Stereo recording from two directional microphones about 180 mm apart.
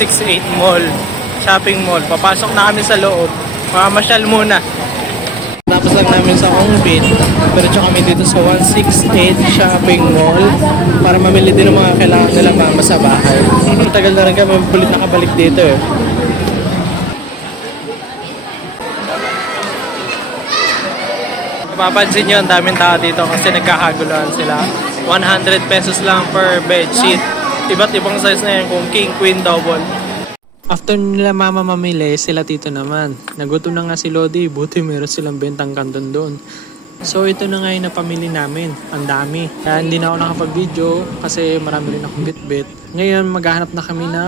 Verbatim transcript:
six eight Mall, shopping mall. Papasok na kami sa loob. Mamamasyal muna. Tapos lang namin sa Hongbin. Diretso kami dito sa one six eight Shopping Mall para mamili din ng mga kailangan nila mama sa bahay. Tagal na rin kami pulit nakabalik dito eh. Mapapansin nyo, ang daming tao dito kasi nagkakaguluhan sila. one hundred pesos lang per bedsheet. Iba't ibang size na yan, kung king, queen, double. After nila mama mamili, sila tito naman. Nagutom na nga si Lodi, buti meron silang bentang kanton doon. So ito na nga yung napamili namin. Ang dami. Kaya hindi na ako nakapag-video kasi marami rin akong bit-bit. Ngayon maghahanap na kami na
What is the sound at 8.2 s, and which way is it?
Speech, 50° right (ahead or behind).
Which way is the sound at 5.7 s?
50° right (ahead or behind).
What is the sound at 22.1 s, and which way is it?
Speech, 5° left (ahead or behind).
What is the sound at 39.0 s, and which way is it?
A man's voice, 45° right (ahead or behind).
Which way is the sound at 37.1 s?
45° right (ahead or behind).